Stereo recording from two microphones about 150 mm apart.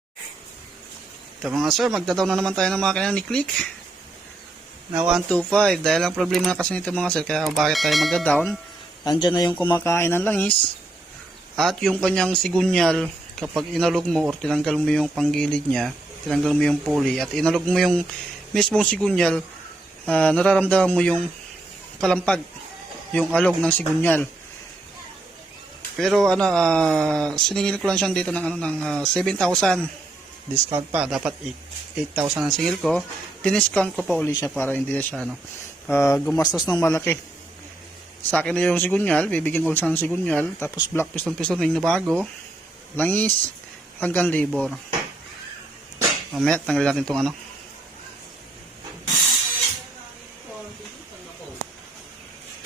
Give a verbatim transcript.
Ito mga sir, magdadaw na naman tayo ng makina ni Click na one two five. Dahil ang problema na kasi nito mga sir, kaya bakit tayo magdadown, andyan na yung kumakain ng langis at yung kanyang sigunyal. Kapag inalog mo or tinanggal mo yung panggilid niya, tinanggal mo yung pulley at inalog mo yung mismong sigunyal, uh, nararamdaman mo yung palampag, yung alog ng sigunyal. Pero ano, uh, siningil ko lang siyang dito ng ano ng uh, seven thousand. Discount pa, dapat eight thousand ang singil ko. Diniscount ko pa uli siya para hindi na siya ano, uh, gumastos ng malaki. Sa akin na yung sigunyal, bibigyan ko sa ng sigunyal, tapos black piston piston ring na bago, langis, hanggang labor. Mamaya, tanggalin natin itong ano.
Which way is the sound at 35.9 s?
20° left (ahead or behind).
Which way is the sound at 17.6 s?
Centre (ahead or behind).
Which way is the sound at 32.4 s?
Centre (ahead or behind).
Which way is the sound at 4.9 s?
10° right (ahead or behind).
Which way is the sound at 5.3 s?
5° left (ahead or behind).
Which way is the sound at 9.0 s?
30° left (ahead or behind).